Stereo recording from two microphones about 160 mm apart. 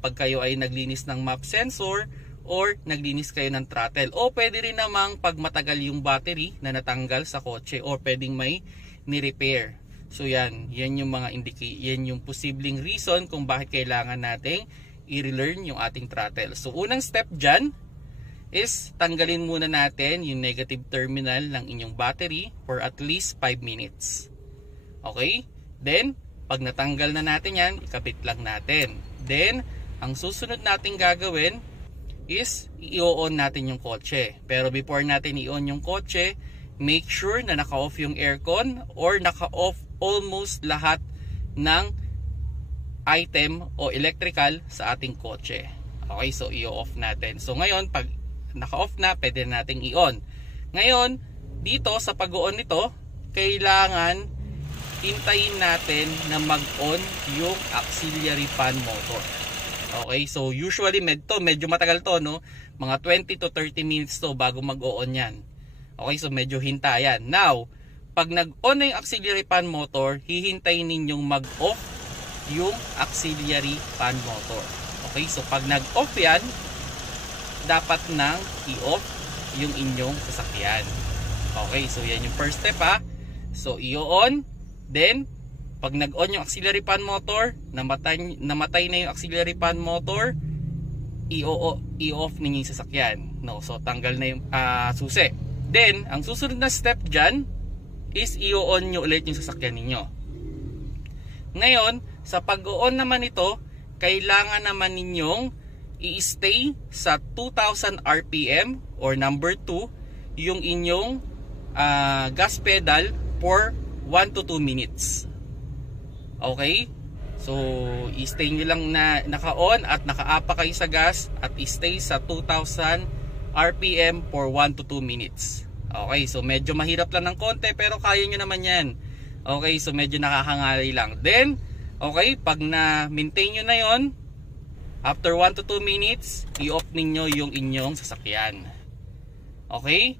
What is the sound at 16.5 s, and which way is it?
Speech, 20° left (ahead or behind).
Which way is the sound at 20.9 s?
15° right (ahead or behind).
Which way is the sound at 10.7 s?
15° right (ahead or behind).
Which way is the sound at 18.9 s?
Centre (ahead or behind).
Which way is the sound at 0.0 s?
15° right (ahead or behind).